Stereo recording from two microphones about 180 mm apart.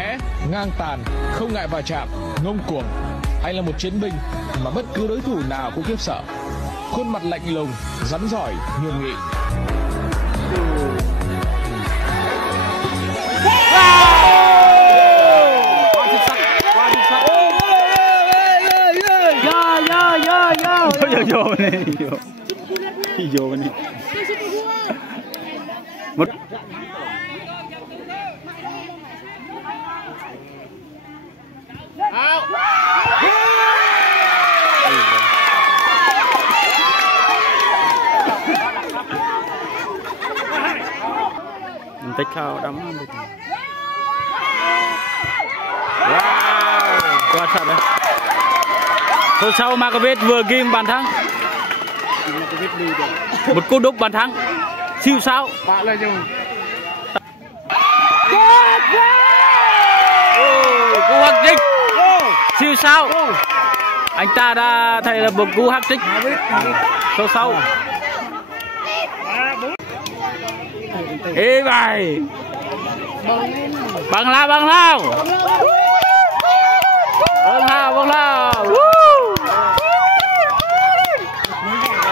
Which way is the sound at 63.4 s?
45° right (ahead or behind).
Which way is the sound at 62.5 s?
10° right (ahead or behind).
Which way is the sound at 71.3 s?
15° right (ahead or behind).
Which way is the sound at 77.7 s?
5° right (ahead or behind).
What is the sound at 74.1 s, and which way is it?
Speech, 5° right (ahead or behind).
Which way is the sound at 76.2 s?
40° right (ahead or behind).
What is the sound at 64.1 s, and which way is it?
Speech, 5° right (ahead or behind).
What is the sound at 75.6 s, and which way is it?
Run, 50° right (ahead or behind).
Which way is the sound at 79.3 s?
30° right (ahead or behind).